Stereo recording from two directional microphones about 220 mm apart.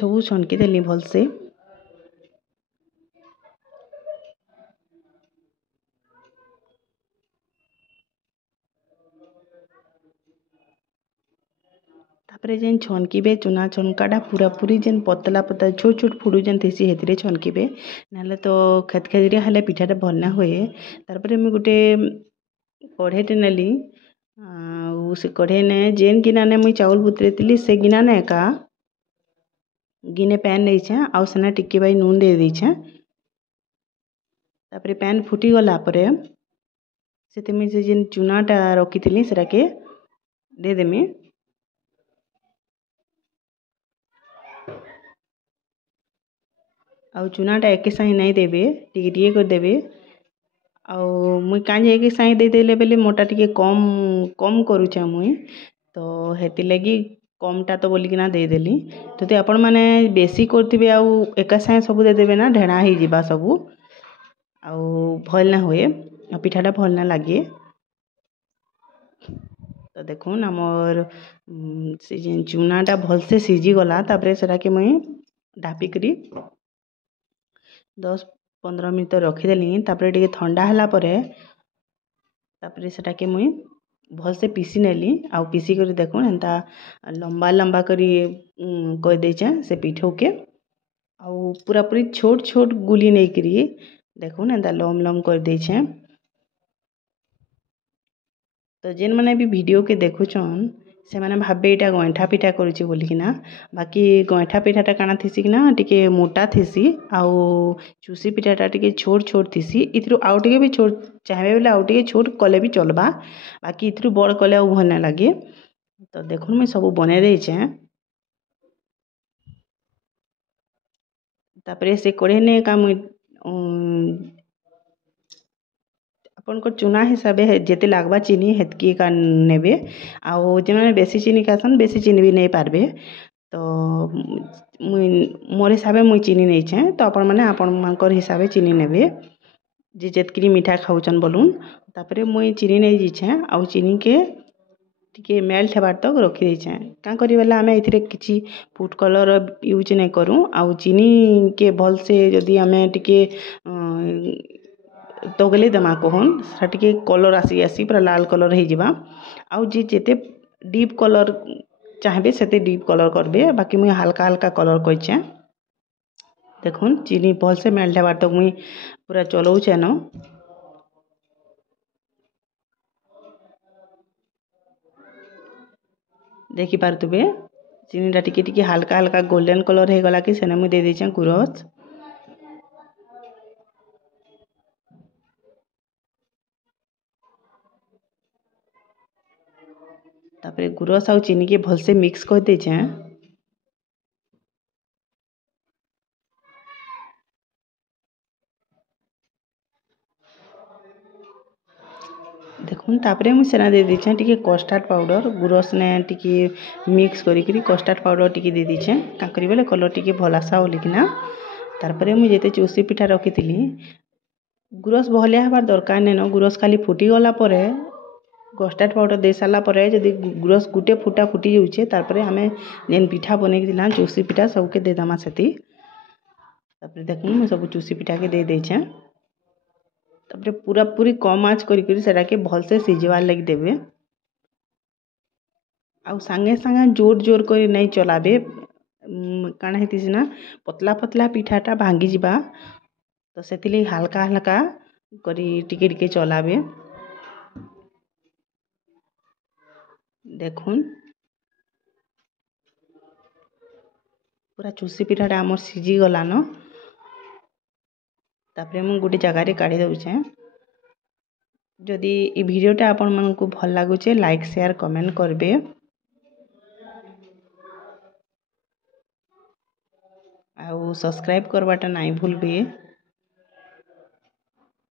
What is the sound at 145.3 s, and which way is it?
Speech, 45° left (ahead or behind).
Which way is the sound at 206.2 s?
40° left (ahead or behind).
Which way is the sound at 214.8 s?
40° left (ahead or behind).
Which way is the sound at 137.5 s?
40° left (ahead or behind).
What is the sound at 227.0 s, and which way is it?
Speech, 35° left (ahead or behind).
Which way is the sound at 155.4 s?
45° left (ahead or behind).